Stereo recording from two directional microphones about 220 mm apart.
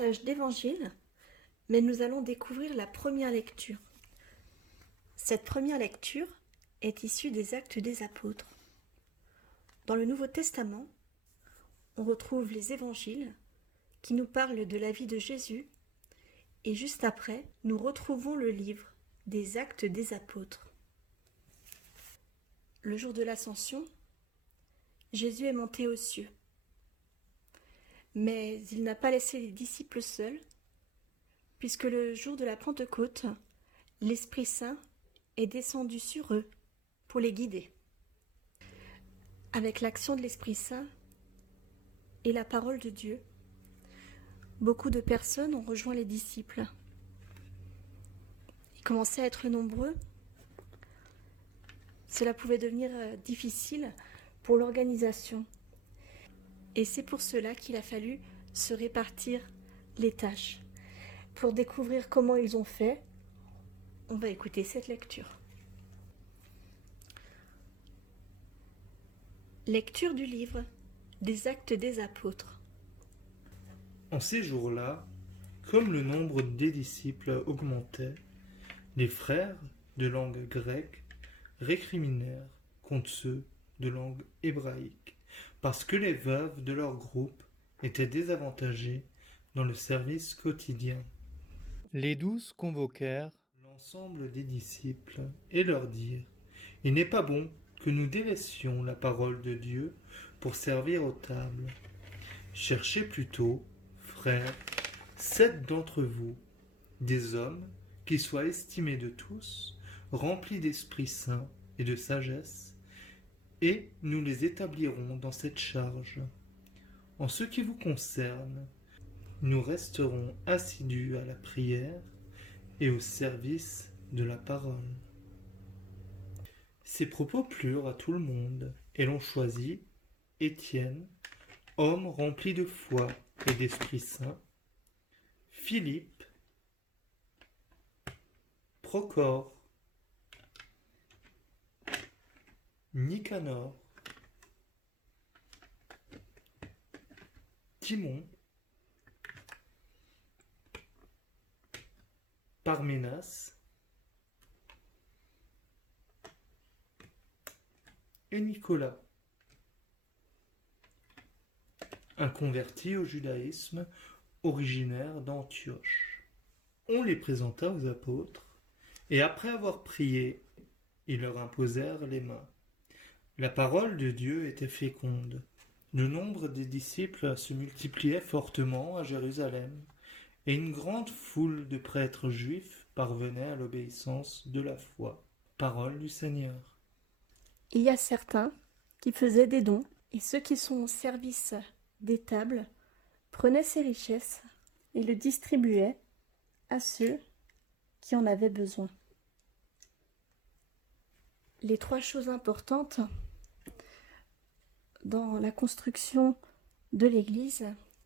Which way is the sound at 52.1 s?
40° right (ahead or behind).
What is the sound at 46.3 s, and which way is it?
Speech, 45° right (ahead or behind).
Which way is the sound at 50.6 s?
30° right (ahead or behind).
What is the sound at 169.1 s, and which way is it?
Speech, 35° left (ahead or behind).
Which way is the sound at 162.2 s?
30° left (ahead or behind).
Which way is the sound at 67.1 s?
40° right (ahead or behind).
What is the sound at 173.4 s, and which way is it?
Speech, 35° left (ahead or behind).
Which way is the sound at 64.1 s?
40° right (ahead or behind).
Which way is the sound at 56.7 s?
40° right (ahead or behind).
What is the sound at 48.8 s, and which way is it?
A woman's voice, 40° right (ahead or behind).